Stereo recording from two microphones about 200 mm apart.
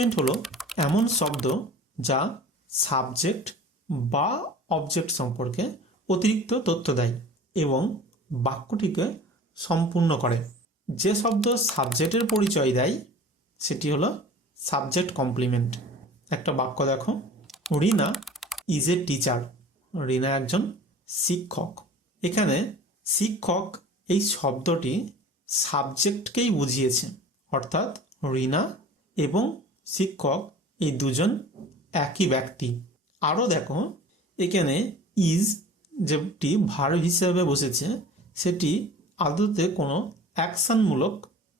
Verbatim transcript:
হলো এমন শব্দ যা সাবজেক্ট বা অবজেক্ট সম্পর্কে অতিরিক্ত তথ্য দেয় এবং বাক্যটিকে সম্পূর্ণ করে। যে শব্দ সাবজেক্টের পরিচয় দেয় সেটি হলো সাবজেক্ট কমপ্লিমেন্ট। একটা বাক্য দেখো, রিনা ইজ এ টিচার। রিনা একজন শিক্ষক। এখানে শিক্ষক এই শব্দটি সাবজেক্টকেই বুঝিয়েছে, অর্থাৎ রিনা এবং শিক্ষক এই দুজন একই ব্যক্তি। আরও দেখো, এখানে ইজ যেটি ভার্ব হিসেবে বসেছে সেটি আদতে কোনো অ্যাকশনমূলক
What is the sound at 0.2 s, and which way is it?
Speech, centre (ahead or behind).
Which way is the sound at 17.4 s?
Centre (ahead or behind).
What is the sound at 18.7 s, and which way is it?
Speech, 30° left (ahead or behind).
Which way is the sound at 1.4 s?
35° left (ahead or behind).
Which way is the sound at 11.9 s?
30° left (ahead or behind).